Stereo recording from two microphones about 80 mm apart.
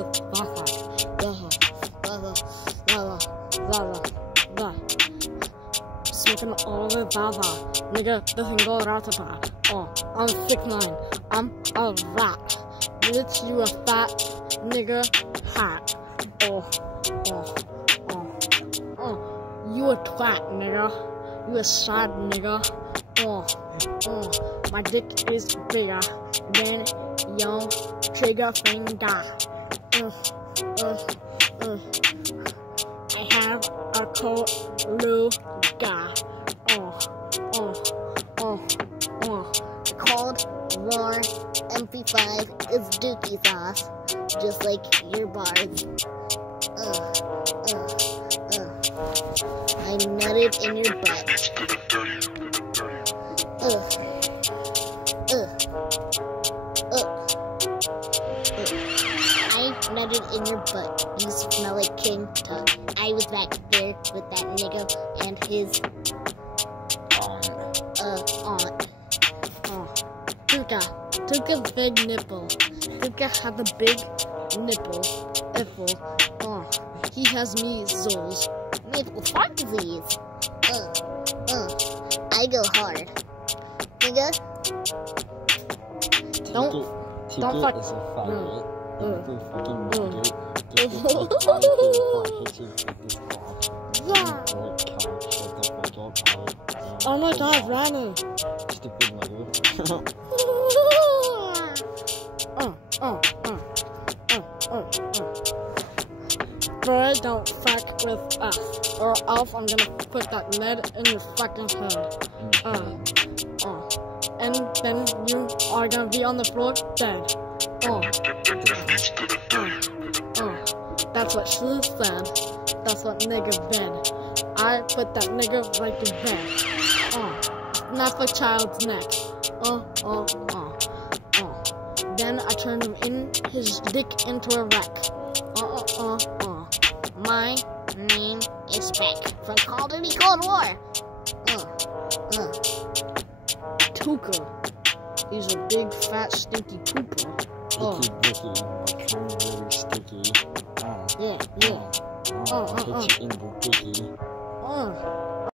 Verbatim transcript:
Baja, baja, baja, baja, baja, baja. Smoking all over Bava. Nigga doesn't go ratata. Oh, I'm six nine. I'm a rat. Bitch, you a fat nigga hat. Oh, oh, oh, oh. You a twat, nigga. You a sad nigga. Oh, oh. My dick is bigger than your trigger finger. Uh, uh, uh. I have a cold Luga. Oh, oh, oh, oh. The Cold War M P five is dookie sauce, just like your bars. Uh, uh, uh. I nutted in your butt. Uh, uh, uh, uh. I nutted in your butt. You smell like King Tut. I was back there with that nigga and his uh aunt. Oh, Tuka, Tuka's big nipple. Tuka has a big nipple. Iffle. Oh, he has measles. Maple heart disease. Uh, uh. I go hard. Nigga. Don't, don't fuck. Is a fire. Uh, yeah. Oh my god, Rani. Stupid mother. Oh, oh, oh, oh, oh, oh. Boy, don't fuck with us, or else I'm gonna put that lead in your fucking head. Uh, oh. And then you are gonna be on the floor dead. Oh. Oh. That's what she said. That's what nigga did. I put that nigga right to bed. Oh. Not the child's neck. Oh, oh, oh. Oh. Then I turned him in his dick into a wreck. Oh, oh, oh, oh. My name is Beck from Call of Duty Cold War. Uh, uh. Tuka. He's a big, fat, stinky pooper. Oh. Icky, I'm very sticky. Oh. Yeah, yeah. Oh, oh, oh. oh.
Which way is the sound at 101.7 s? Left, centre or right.
Centre.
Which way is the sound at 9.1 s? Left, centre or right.
Centre.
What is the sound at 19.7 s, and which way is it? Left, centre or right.
Music, right.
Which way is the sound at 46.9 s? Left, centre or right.
Centre.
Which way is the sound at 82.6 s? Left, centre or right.
Centre.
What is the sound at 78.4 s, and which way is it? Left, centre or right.
Music, centre.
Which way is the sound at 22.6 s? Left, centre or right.
Centre.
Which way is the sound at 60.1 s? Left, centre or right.
Centre.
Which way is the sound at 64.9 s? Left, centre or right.
Centre.